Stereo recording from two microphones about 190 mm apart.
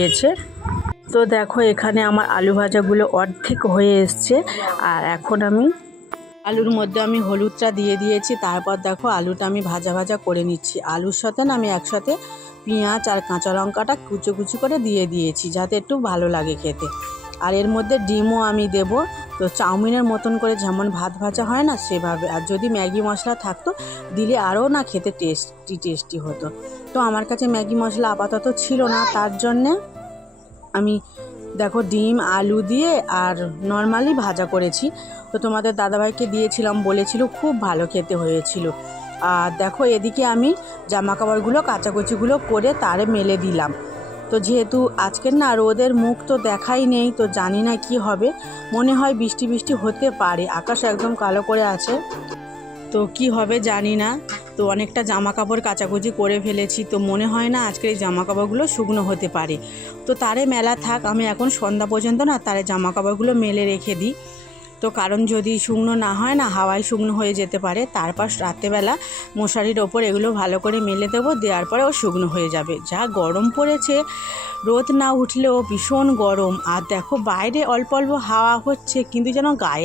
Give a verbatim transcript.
হয়েছে। তো দেখো এখানে আমার আলু ভাজাগুলো অর্ধেক হয়ে এসছে। আর এখন আমি আলুর মধ্যে আমি হলুদটা দিয়ে দিয়েছি। তারপর দেখো আলুটা আমি ভাজা ভাজা করে নিচ্ছি। আলুর সাথে না আমি একসাথে পেঁয়াজ আর কাঁচা লঙ্কাটা কুচি কুচি করে দিয়ে দিয়েছি, যাতে একটু ভালো লাগে খেতে। আর এর মধ্যে ডিমও আমি দেব। তো চাউমিনের মতন করে যেমন ভাত ভাজা হয় না সেভাবে। আর যদি ম্যাগি মশলা থাকতো দিলে আরও না খেতে টেস্টি টেস্টি হতো। তো আমার কাছে ম্যাগি মশলা আপাতত ছিল না, তার জন্যে আমি দেখো ডিম আলু দিয়ে আর নর্মালি ভাজা করেছি। তো তোমাদের দাদাভাইকে দিয়েছিলাম, বলেছিল খুব ভালো খেতে হয়েছিল। আর দেখো এদিকে আমি জামা কাপড়গুলো কাচাকুচিগুলো করে তারে মেলে দিলাম। তো যেহেতু আজকের না রোদের মুখ তো দেখাই নেই, তো জানি না কি হবে, মনে হয় বৃষ্টি বৃষ্টি হতে পারে, আকাশ একদম কালো করে আছে। তো কি হবে জানি না। তো অনেকটা জামা কাপড় কাচাকুচি করে ফেলেছি, তো মনে হয় না আজকের এই জামা কাপড়গুলো শুকনো হতে পারে। তো তারে মেলা থাক, আমি এখন সন্ধ্যা পর্যন্ত না তারে জামা কাপড়গুলো মেলে রেখে দিই। তো কারণ যদি শুকনো না হয় না হাওয়ায় শুকনো হয়ে যেতে পারে। তারপর রাত্রেবেলা মশারির ওপর এগুলো ভালো করে মেলে দেবো, দেওয়ার পরে ও শুকনো হয়ে যাবে। যা গরম পড়েছে, রোদ না উঠলেও ভীষণ গরম। আর দেখো বাইরে অল্প অল্প হাওয়া হচ্ছে, কিন্তু যেন গায়ে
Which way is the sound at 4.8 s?
20° left (ahead or behind).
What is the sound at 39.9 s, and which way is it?
A woman's voice, 15° left (ahead or behind).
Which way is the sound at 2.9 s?
20° left (ahead or behind).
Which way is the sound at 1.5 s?
5° left (ahead or behind).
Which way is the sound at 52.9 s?
25° left (ahead or behind).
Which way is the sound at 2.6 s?
5° left (ahead or behind).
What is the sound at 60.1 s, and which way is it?
Speech, 20° left (ahead or behind).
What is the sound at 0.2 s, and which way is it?
Speech, 10° left (ahead or behind).